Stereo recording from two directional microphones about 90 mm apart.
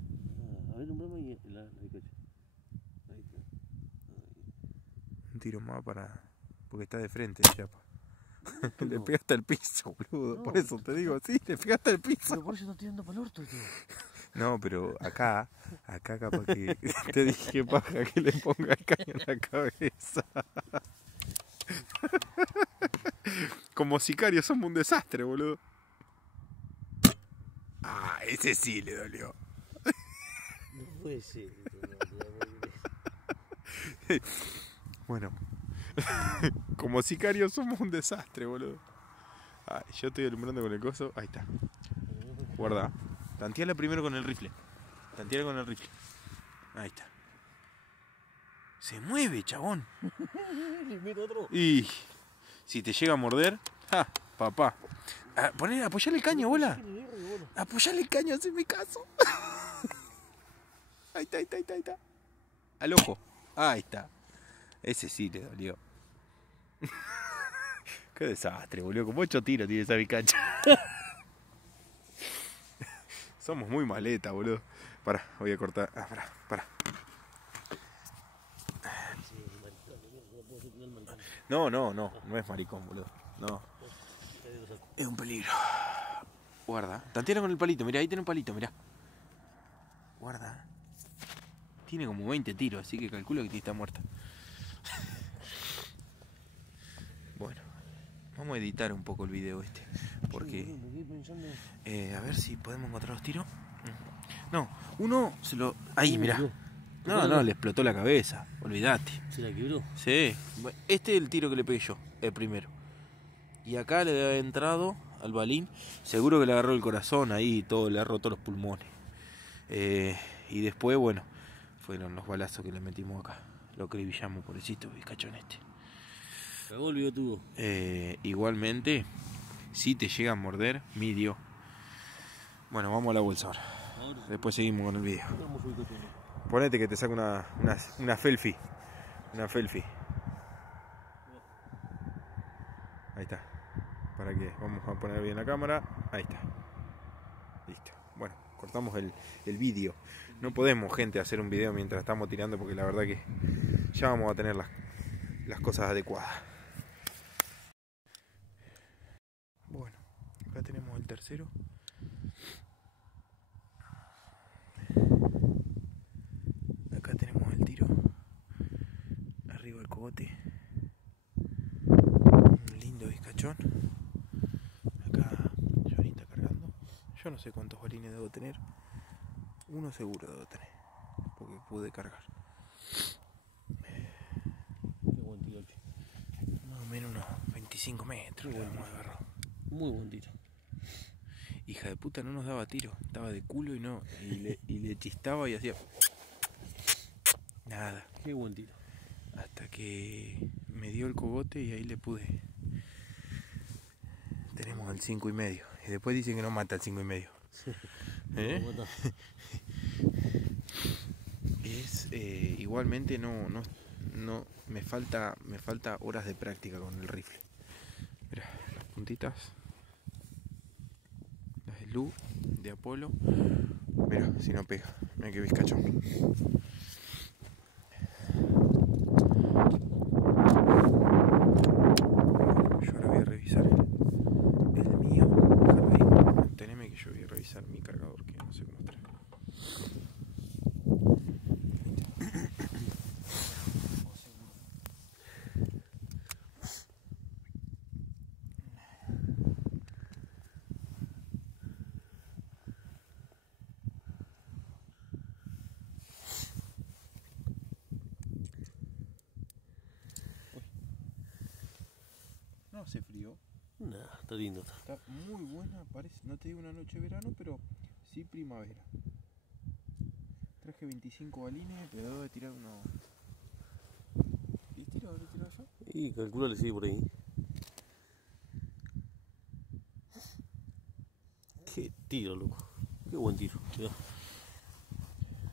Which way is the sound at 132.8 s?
90° right.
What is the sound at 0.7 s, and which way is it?
Speech, 60° right (ahead or behind).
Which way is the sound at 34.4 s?
45° right (ahead or behind).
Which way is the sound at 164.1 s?
30° right (ahead or behind).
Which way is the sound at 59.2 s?
30° left (ahead or behind).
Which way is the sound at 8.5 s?
50° left (ahead or behind).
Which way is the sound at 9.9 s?
35° left (ahead or behind).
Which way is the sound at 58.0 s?
15° left (ahead or behind).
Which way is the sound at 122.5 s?
45° right (ahead or behind).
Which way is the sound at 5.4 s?
15° left (ahead or behind).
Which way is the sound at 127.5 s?
35° right (ahead or behind).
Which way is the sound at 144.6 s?
40° right (ahead or behind).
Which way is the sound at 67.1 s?
15° left (ahead or behind).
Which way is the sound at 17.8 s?
5° right (ahead or behind).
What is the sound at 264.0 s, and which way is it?
Speech, 10° right (ahead or behind).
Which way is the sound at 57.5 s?
30° left (ahead or behind).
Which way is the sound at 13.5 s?
25° left (ahead or behind).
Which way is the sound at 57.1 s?
40° right (ahead or behind).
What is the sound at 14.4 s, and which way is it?
Speech, 40° left (ahead or behind).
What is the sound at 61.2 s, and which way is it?
Speech, 10° left (ahead or behind).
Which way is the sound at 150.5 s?
15° right (ahead or behind).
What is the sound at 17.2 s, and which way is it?
Speech, 40° left (ahead or behind).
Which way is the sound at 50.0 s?
35° right (ahead or behind).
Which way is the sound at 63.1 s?
20° left (ahead or behind).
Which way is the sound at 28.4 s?
5° right (ahead or behind).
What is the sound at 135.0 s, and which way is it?
Speech, 30° right (ahead or behind).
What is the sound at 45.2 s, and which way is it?
Speech, 25° right (ahead or behind).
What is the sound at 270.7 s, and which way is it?
Speech, 25° right (ahead or behind).